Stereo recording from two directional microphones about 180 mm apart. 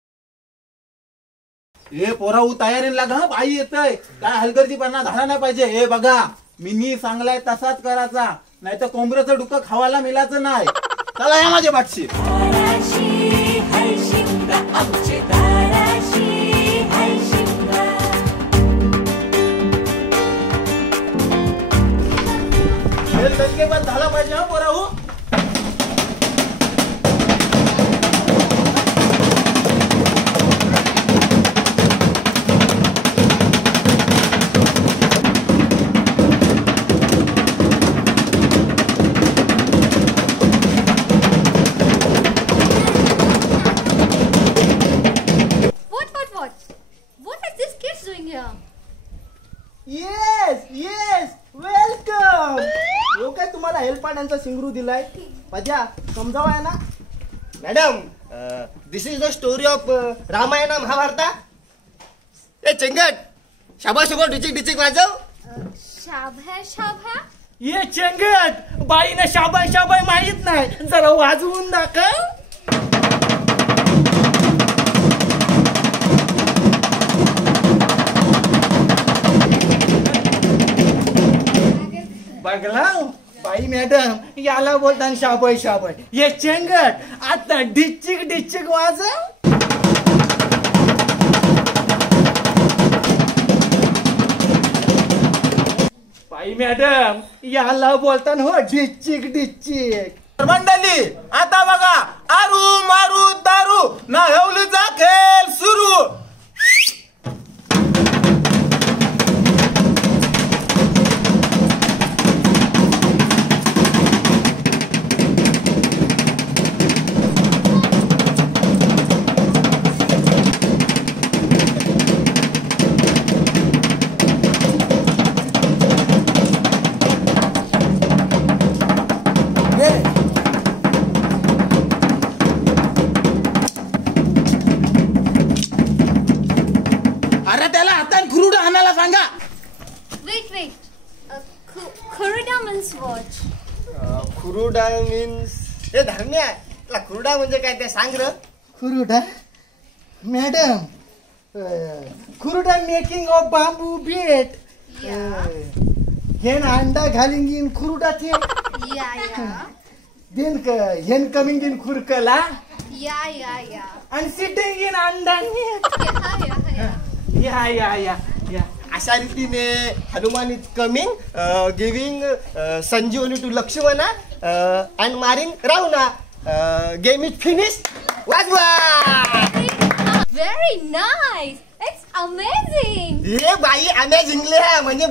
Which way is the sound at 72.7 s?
10° left (ahead or behind).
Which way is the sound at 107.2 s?
5° left (ahead or behind).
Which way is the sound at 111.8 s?
10° left (ahead or behind).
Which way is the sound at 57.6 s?
5° left (ahead or behind).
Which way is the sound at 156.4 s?
15° left (ahead or behind).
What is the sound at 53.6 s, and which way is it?
Speech, 15° right (ahead or behind).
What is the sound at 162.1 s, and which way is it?
A woman's voice, 15° left (ahead or behind).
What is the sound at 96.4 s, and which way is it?
A man's voice, 10° left (ahead or behind).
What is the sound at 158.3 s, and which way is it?
A child's voice, centre (ahead or behind).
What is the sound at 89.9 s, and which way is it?
Music, 10° left (ahead or behind).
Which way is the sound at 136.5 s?
50° left (ahead or behind).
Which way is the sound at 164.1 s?
15° left (ahead or behind).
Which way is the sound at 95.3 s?
30° left (ahead or behind).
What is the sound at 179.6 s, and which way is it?
A child's voice, 10° right (ahead or behind).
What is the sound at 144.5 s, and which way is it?
A man's voice, 5° left (ahead or behind).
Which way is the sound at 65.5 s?
20° right (ahead or behind).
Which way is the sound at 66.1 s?
15° right (ahead or behind).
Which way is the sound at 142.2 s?
Centre (ahead or behind).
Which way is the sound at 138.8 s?
60° left (ahead or behind).